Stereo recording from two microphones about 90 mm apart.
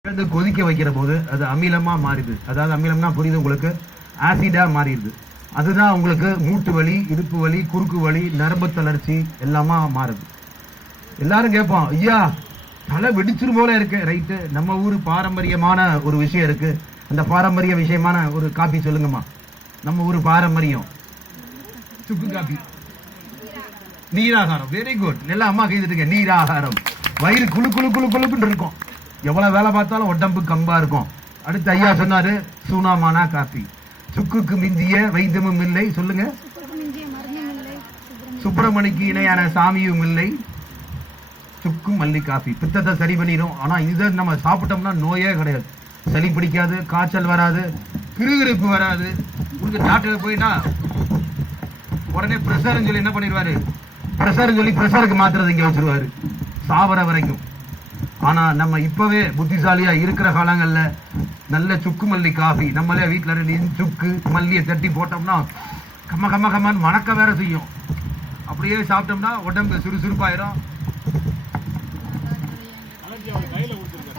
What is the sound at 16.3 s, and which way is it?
Speech, 20° right (ahead or behind).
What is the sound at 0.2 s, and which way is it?
Speech, centre (ahead or behind).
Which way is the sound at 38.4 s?
Centre (ahead or behind).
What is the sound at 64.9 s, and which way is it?
A man's voice, 20° right (ahead or behind).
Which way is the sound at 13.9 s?
25° right (ahead or behind).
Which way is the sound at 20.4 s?
35° right (ahead or behind).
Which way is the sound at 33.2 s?
15° right (ahead or behind).